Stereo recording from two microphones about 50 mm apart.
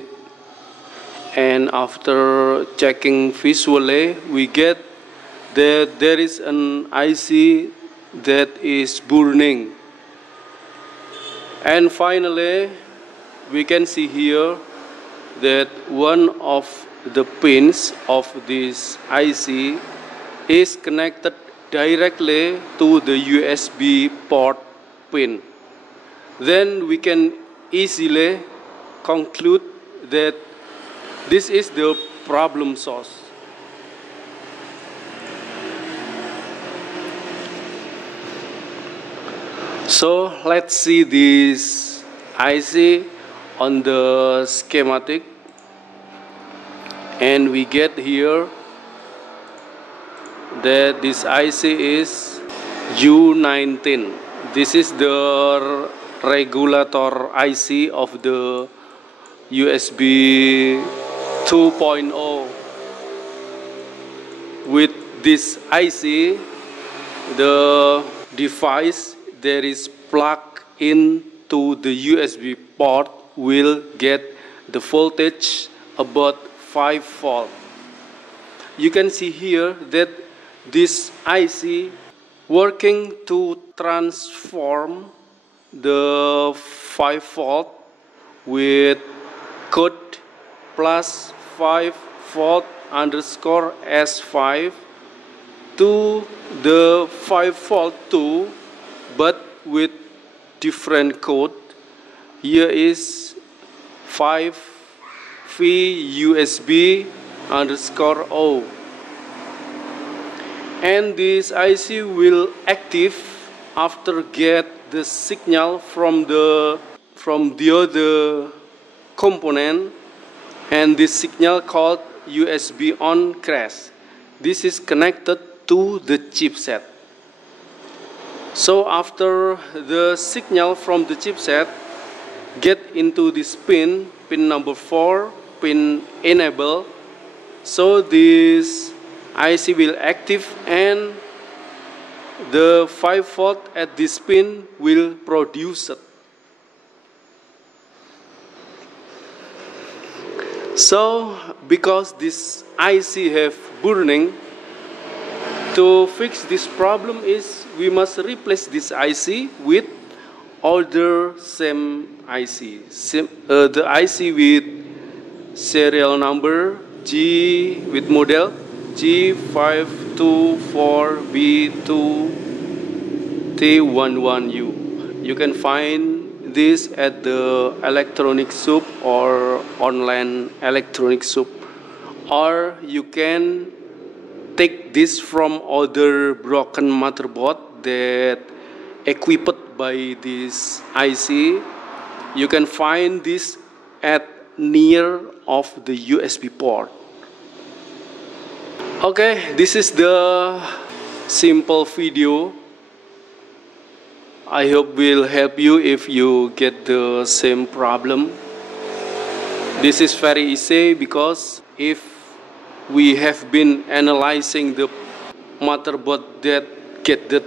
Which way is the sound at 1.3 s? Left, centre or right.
Centre.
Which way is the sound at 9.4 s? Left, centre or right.
Centre.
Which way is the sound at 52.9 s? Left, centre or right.
Right.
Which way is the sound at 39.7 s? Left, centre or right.
Centre.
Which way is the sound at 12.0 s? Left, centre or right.
Centre.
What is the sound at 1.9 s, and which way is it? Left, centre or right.
Speech, centre.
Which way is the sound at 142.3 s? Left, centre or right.
Centre.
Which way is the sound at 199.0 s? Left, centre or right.
Centre.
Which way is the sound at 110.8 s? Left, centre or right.
Centre.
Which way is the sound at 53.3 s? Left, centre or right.
Centre.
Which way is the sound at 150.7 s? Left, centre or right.
Centre.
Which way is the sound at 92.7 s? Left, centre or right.
Centre.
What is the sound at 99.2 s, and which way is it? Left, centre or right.
A man's voice, centre.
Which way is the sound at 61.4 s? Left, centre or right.
Centre.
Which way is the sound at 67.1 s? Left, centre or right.
Centre.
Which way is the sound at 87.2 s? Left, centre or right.
Centre.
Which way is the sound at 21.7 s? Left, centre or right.
Centre.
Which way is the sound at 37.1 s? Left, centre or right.
Left.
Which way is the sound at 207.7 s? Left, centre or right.
Right.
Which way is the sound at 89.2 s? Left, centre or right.
Centre.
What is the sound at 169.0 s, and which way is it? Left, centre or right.
Speech, centre.